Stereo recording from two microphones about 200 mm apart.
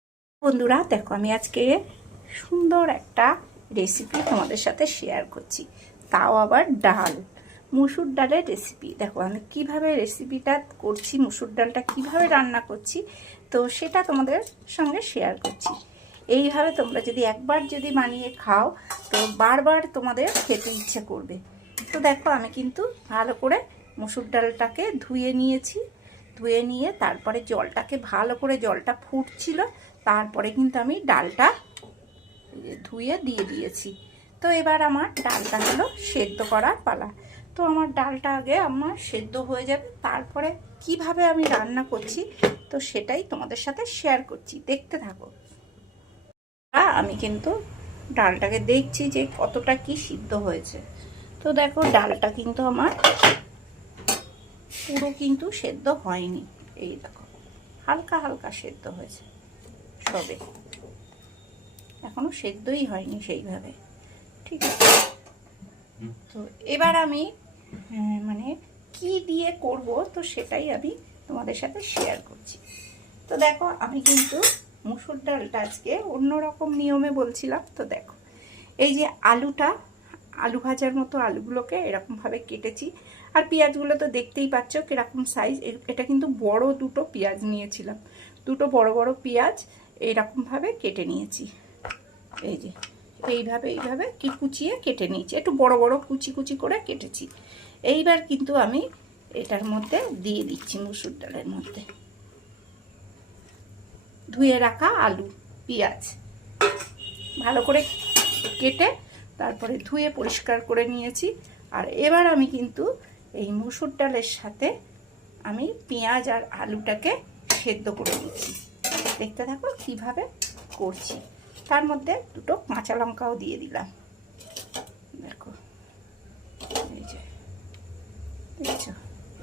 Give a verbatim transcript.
বন্ধুরা দেখো আমি আজকে সুন্দর একটা রেসিপি তোমাদের সাথে শেয়ার করছি, তাও আবার ডাল, মুসুর ডালের রেসিপি। দেখো আমি কীভাবে রেসিপিটা করছি, মুসুর ডালটা কিভাবে রান্না করছি, তো সেটা তোমাদের সঙ্গে শেয়ার করছি। এইভাবে তোমরা যদি একবার যদি বানিয়ে খাও তো বারবার তোমাদের খেতে ইচ্ছে করবে। তো দেখো আমি কিন্তু ভালো করে মুসুর ডালটাকে ধুয়ে নিয়েছি, ধুয়ে নিয়ে তারপরে জলটাকে ভালো করে, জলটা ফুটছিল, তারপরে কিন্তু আমি ডালটা ধুয়ে দিয়ে দিয়েছি। তো এবার আমার ডালটা হলো সেদ্ধ করার পালা। তো আমার ডালটা আগে আমার সেদ্ধ হয়ে যাবে, তারপরে কিভাবে আমি রান্না করছি তো সেটাই তোমাদের সাথে শেয়ার করছি, দেখতে থাকো। আমি কিন্তু ডালটাকে দেখছি যে কতটা কি সিদ্ধ হয়েছে। তো দেখো ডালটা কিন্তু আমার পুরো কিন্তু সেদ্ধ হয়নি, এই দেখো হালকা হালকা সেদ্ধ হয়েছে সবে, এখনো সেদ্ধই হয়নি সেইভাবে, ঠিক আছে। তো এবার আমি মানে কি দিয়ে করব তো সেটাই আমি তোমাদের সাথে শেয়ার করছি। তো দেখো আমি কিন্তু মুসুর ডালটা আজকে অন্যরকম নিয়মে বলছিলাম। তো দেখো এই যে আলুটা, আলু ভাজার মতো আলুগুলোকে এরকমভাবে কেটেছি, আর পেঁয়াজগুলো তো দেখতেই পাচ্ছ কীরকম সাইজ। এটা কিন্তু বড় দুটো পেঁয়াজ নিয়েছিলাম, দুটো বড় বড় পেঁয়াজ এইরকমভাবে কেটে নিয়েছি। এই যে এইভাবে এইভাবে কি কুচিয়ে কেটে নিয়েছি, একটু বড় বড় কুচি কুচি করে কেটেছি। এইবার কিন্তু আমি এটার মধ্যে দিয়ে দিচ্ছি, মুসুর ডালের মধ্যে ধুয়ে রাখা আলু পেঁয়াজ ভালো করে কেটে তারপরে ধুয়ে পরিষ্কার করে নিয়েছি। আর এবার আমি কিন্তু এই মুসুর ডালের সাথে আমি পেঁয়াজ আর আলুটাকে সেদ্ধ করে নিচ্ছি, দেখতে থাকো কিভাবে করছি। তার মধ্যে দুটো কাঁচা লঙ্কাও দিয়ে দিলাম, দেখো এই যে দেখছো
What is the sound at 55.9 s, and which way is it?
A woman's voice, 15° right (ahead or behind).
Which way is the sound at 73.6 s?
35° right (ahead or behind).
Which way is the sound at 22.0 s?
15° right (ahead or behind).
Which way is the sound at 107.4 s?
20° right (ahead or behind).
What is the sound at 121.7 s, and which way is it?
A woman's voice, 20° right (ahead or behind).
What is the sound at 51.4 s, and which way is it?
A woman's voice, 20° right (ahead or behind).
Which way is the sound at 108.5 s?
20° right (ahead or behind).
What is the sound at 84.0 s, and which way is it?
A woman's voice, 20° right (ahead or behind).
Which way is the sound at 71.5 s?
15° right (ahead or behind).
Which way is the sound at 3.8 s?
20° right (ahead or behind).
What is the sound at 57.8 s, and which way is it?
A woman's voice, 15° right (ahead or behind).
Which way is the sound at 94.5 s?
25° right (ahead or behind).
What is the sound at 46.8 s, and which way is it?
A woman's voice, 15° right (ahead or behind).